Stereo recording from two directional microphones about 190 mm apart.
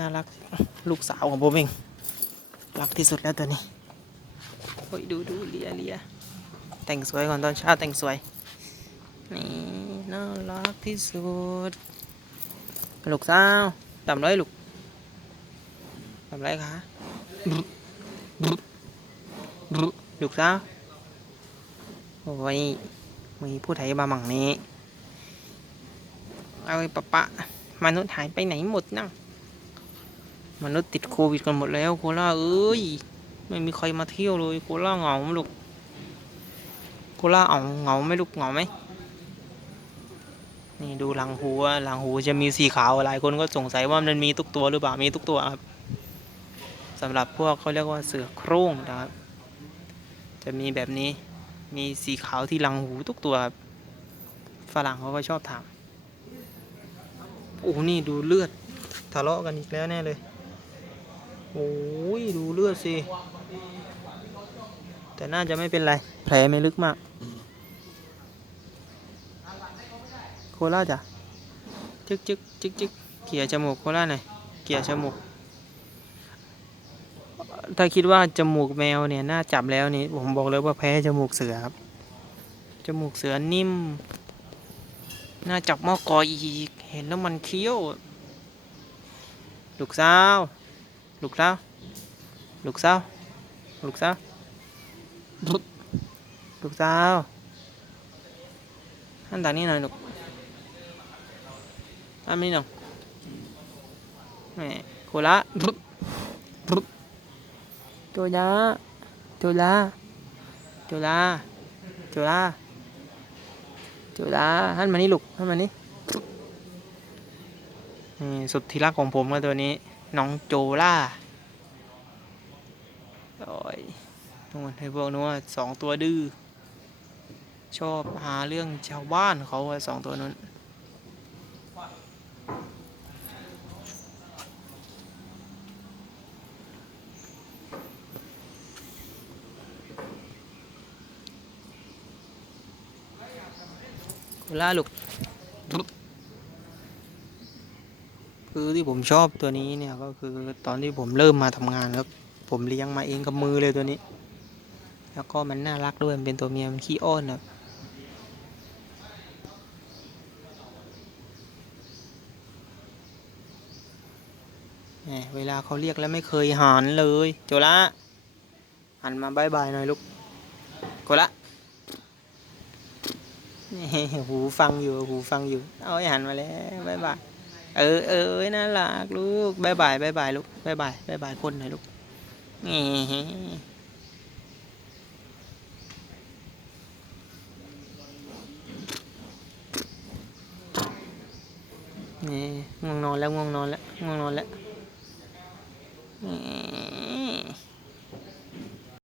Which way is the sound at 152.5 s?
15° left (ahead or behind).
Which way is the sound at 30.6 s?
5° right (ahead or behind).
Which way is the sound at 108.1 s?
15° right (ahead or behind).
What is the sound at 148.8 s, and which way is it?
Speech, 35° left (ahead or behind).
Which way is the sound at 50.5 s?
Centre (ahead or behind).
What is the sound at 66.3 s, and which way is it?
Speech, 25° right (ahead or behind).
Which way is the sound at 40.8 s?
5° left (ahead or behind).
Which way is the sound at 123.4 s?
10° left (ahead or behind).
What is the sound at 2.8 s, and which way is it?
Speech, 30° left (ahead or behind).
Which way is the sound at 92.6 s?
Centre (ahead or behind).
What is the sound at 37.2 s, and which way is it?
A woman's voice, 20° left (ahead or behind).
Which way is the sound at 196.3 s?
Centre (ahead or behind).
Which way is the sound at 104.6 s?
Centre (ahead or behind).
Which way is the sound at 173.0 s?
15° left (ahead or behind).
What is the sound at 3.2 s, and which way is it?
Speech, 15° left (ahead or behind).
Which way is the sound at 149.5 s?
20° left (ahead or behind).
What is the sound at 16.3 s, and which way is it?
Speech, centre (ahead or behind).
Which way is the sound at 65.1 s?
5° right (ahead or behind).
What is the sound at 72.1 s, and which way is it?
Speech, 5° right (ahead or behind).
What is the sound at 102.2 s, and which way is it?
Speech, 25° left (ahead or behind).